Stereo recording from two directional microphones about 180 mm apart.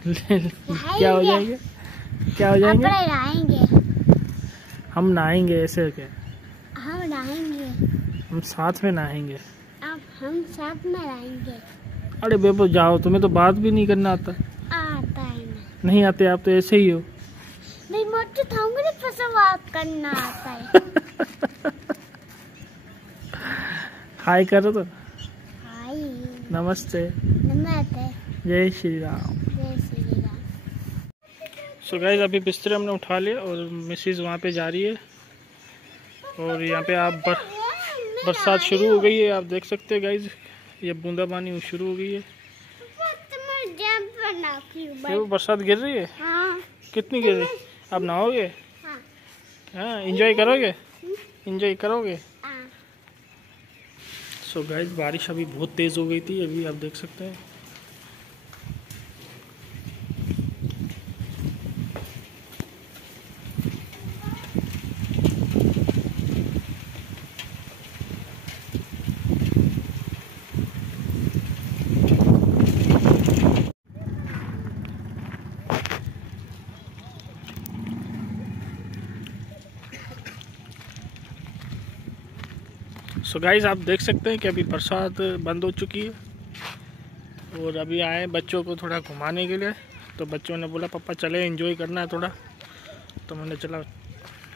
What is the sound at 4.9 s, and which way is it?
Speech, 15° right (ahead or behind).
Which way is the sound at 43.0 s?
40° right (ahead or behind).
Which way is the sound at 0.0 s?
5° right (ahead or behind).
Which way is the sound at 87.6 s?
5° right (ahead or behind).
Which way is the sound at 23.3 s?
10° right (ahead or behind).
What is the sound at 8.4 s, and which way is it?
Speech, 15° right (ahead or behind).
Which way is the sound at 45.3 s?
10° right (ahead or behind).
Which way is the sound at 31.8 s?
10° right (ahead or behind).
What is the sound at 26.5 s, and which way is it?
Speech, 10° right (ahead or behind).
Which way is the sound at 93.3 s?
Centre (ahead or behind).